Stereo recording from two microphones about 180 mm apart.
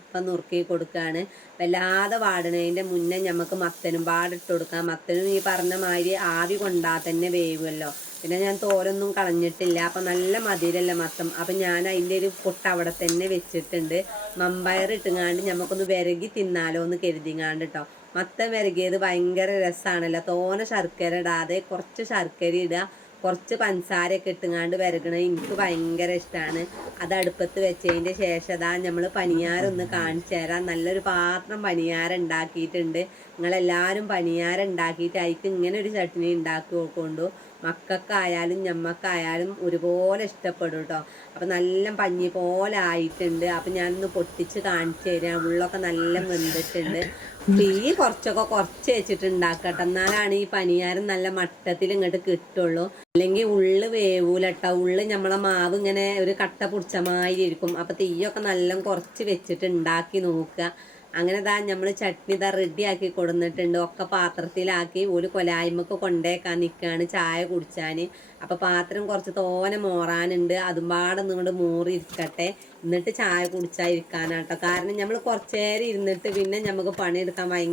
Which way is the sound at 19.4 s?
10° right (ahead or behind).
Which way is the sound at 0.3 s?
10° right (ahead or behind).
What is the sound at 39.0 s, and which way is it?
Speech, 10° right (ahead or behind).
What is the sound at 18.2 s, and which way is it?
Speech, 10° right (ahead or behind).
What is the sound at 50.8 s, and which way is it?
Speech, 10° right (ahead or behind).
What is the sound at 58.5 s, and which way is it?
Speech, 10° right (ahead or behind).